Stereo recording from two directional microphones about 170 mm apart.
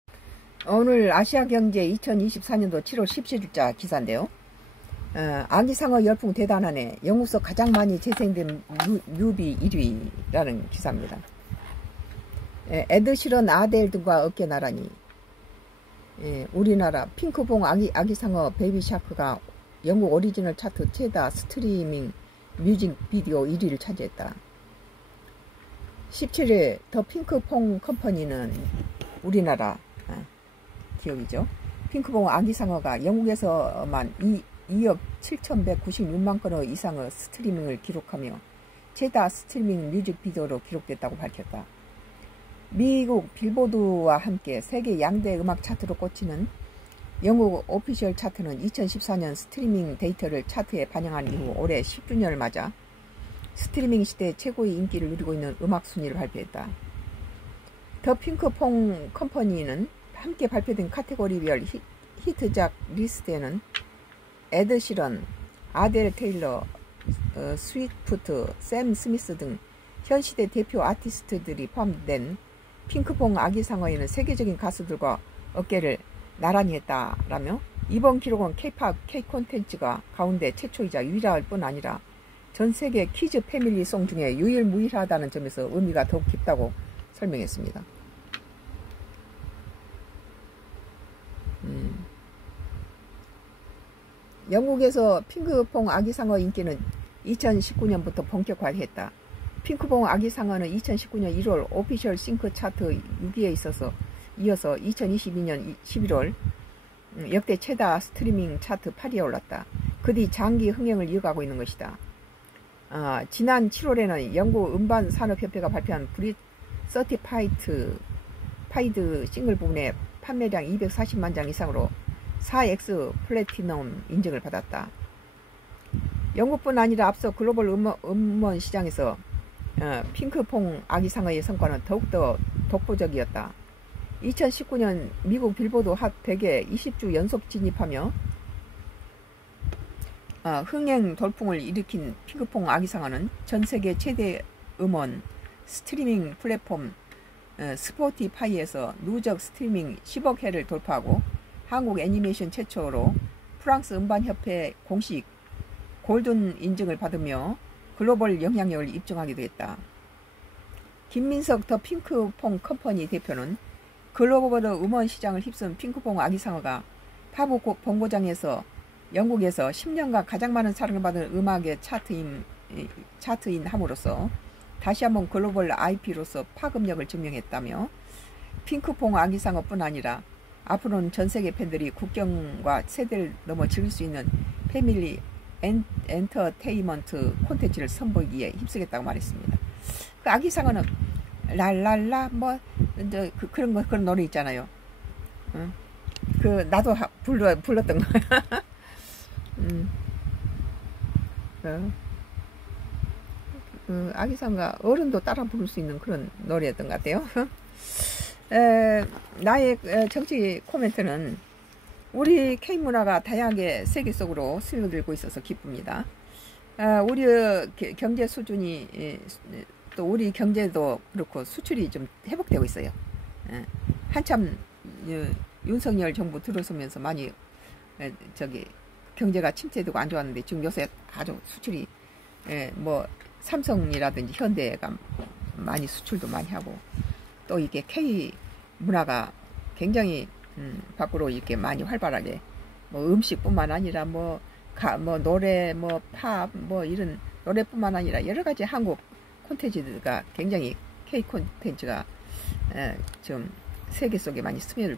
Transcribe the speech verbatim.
오늘 아시아경제 이천이십사 년도 칠월 십칠일자 기사인데요. 어, 아기상어 열풍 대단하네. 영국서 가장 많이 재생된 뮤비 일 위라는 기사입니다. 에, 에드시런 아델 등과 어깨 나란히 에, 우리나라 핑크봉 아기, 아기상어 베이비샤크가 영국 오리지널 차트 최다 스트리밍 뮤직비디오 일 위를 차지했다. 십칠일 더 핑크퐁 컴퍼니는 우리나라 아, 기업이죠. 핑크퐁 아기상어가 영국에서만 이억 칠천백구십육만 건 이상의 스트리밍을 기록하며 최다 스트리밍 뮤직비디오로 기록됐다고 밝혔다. 미국 빌보드와 함께 세계 양대 음악 차트로 꽂히는 영국 오피셜 차트는 이천십사 년 스트리밍 데이터를 차트에 반영한 이후 올해 십 주년을 맞아 스트리밍 시대 최고의 인기를 누리고 있는 음악 순위를 발표했다. 더 핑크퐁 컴퍼니는 함께 발표된 카테고리별 히, 히트작 리스트에는 에드시런, 아델 테일러, 어, 스위프트, 샘 스미스 등 현 시대 대표 아티스트들이 포함된 핑크퐁 아기상어에는 세계적인 가수들과 어깨를 나란히 했다라며 이번 기록은 K-팝, K-콘텐츠가 가운데 최초이자 유일할 뿐 아니라 전 세계 키즈 패밀리 송 중에 유일무이하다는 점에서 의미가 더욱 깊다고 설명했습니다. 음. 영국에서 핑크퐁 아기상어 인기는 이천십구 년부터 본격화했다. 핑크퐁 아기상어는 이천십구 년 일월 오피셜 싱크 차트 육 위에 있어서 이어서 이천이십이 년 십일월 역대 최다 스트리밍 차트 팔 위에 올랐다. 그 뒤 장기 흥행을 이어가고 있는 것이다. 어, 지난 칠월에는 영국 음반산업협회가 발표한 브릿 서티파이드 파이드 싱글 부분의 판매량 이백사십만 장 이상으로 사 엑스 플래티넘 인증을 받았다. 영국뿐 아니라 앞서 글로벌 음원, 음원 시장에서 어, 핑크퐁 아기상어의 성과는 더욱더 독보적이었다. 이천십구 년 미국 빌보드 핫 백에 이십 주 연속 진입하며 어, 흥행 돌풍을 일으킨 핑크퐁 아기상어는 전세계 최대 음원 스트리밍 플랫폼 어, 스포티파이에서 누적 스트리밍 십억 회를 돌파하고 한국 애니메이션 최초로 프랑스 음반협회 공식 골든 인증을 받으며 글로벌 영향력을 입증하기도 했다. 김민석 더 핑크퐁 컴퍼니 대표는 글로벌 음원 시장을 휩쓴 핑크퐁 아기상어가 팝 본고장에서 영국에서 십 년간 가장 많은 사랑을 받은 음악의 차트인, 차트인 함으로써 다시 한번 글로벌 아이피로서 파급력을 증명했다며 핑크퐁 아기상어뿐 아니라 앞으로는 전세계 팬들이 국경과 세대를 넘어 즐길 수 있는 패밀리 엔, 엔터테인먼트 콘텐츠를 선보이기에 힘쓰겠다고 말했습니다. 그 아기상어는 랄랄라 뭐 이제 그, 그런 거 그런 노래 있잖아요. 응? 그 나도 하, 불러 불렀던 거. 음. 어. 그 아기상어가 어른도 따라 부를 수 있는 그런 노래였던 것 같아요. 에, 나의 정치 코멘트는 우리 K문화가 다양하게 세계 속으로 스며들고 있어서 기쁩니다. 아, 우리 경제 수준이 또 우리 경제도 그렇고 수출이 좀 회복되고 있어요. 에, 한참 윤석열 정부 들어서면서 많이 에, 저기 경제가 침체되고 안 좋았는데 지금 요새 아주 수출이 에, 뭐 삼성이라든지 현대가 많이 수출도 많이 하고 또 이게 K 문화가 굉장히 음, 밖으로 이렇게 많이 활발하게 뭐 음식뿐만 아니라 뭐, 가, 뭐 노래 뭐 팝 뭐 이런 노래뿐만 아니라 여러 가지 한국 콘텐츠가 굉장히 K 콘텐츠가 에, 좀 세계 속에 많이 스며들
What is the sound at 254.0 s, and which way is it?
Speech, 5° right (ahead or behind).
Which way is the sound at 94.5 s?
20° left (ahead or behind).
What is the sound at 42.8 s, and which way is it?
Speech, 10° left (ahead or behind).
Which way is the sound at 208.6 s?
5° left (ahead or behind).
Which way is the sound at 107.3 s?
10° left (ahead or behind).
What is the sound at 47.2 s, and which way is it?
Speech, 20° left (ahead or behind).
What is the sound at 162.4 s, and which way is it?
Speech, centre (ahead or behind).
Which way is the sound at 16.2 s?
25° left (ahead or behind).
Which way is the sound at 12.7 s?
20° left (ahead or behind).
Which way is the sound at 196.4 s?
5° right (ahead or behind).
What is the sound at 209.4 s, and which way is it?
Speech, 5° left (ahead or behind).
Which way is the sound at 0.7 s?
10° left (ahead or behind).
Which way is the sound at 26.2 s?
25° left (ahead or behind).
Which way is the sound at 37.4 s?
15° left (ahead or behind).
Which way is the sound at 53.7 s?
15° left (ahead or behind).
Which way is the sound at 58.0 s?
15° left (ahead or behind).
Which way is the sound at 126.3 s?
5° left (ahead or behind).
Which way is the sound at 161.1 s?
Centre (ahead or behind).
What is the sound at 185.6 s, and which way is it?
A woman's voice, 5° right (ahead or behind).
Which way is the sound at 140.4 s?
Centre (ahead or behind).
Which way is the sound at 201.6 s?
5° left (ahead or behind).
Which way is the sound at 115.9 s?
10° left (ahead or behind).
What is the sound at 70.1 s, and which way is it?
Speech, 15° left (ahead or behind).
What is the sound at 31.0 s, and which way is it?
Speech, 15° left (ahead or behind).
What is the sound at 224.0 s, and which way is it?
Speech, centre (ahead or behind).